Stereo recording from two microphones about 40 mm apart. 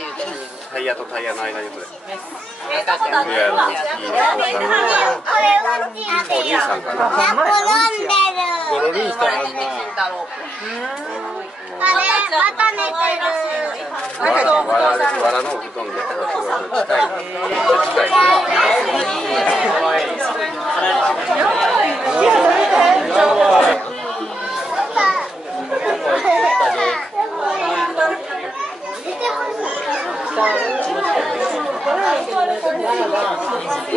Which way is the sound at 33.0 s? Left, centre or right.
Right.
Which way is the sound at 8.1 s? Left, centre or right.
Centre.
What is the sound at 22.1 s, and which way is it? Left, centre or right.
Chatter, right.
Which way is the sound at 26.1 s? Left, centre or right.
Centre.